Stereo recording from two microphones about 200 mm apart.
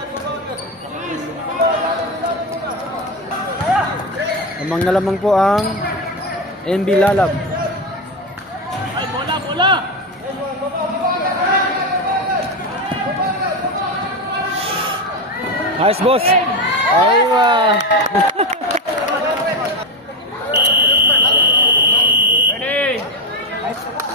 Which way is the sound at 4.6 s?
5° left (ahead or behind).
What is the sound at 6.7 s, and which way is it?
Speech, 5° left (ahead or behind).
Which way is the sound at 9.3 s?
25° right (ahead or behind).